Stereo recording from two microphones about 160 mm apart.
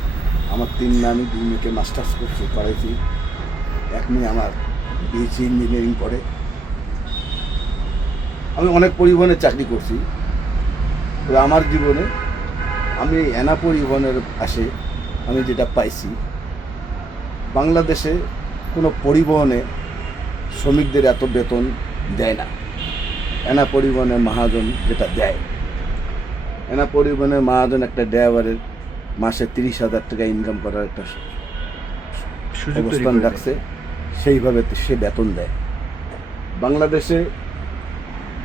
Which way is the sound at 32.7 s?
15° left (ahead or behind).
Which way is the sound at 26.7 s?
20° left (ahead or behind).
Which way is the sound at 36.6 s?
20° left (ahead or behind).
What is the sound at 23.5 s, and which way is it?
A man's voice, 20° left (ahead or behind).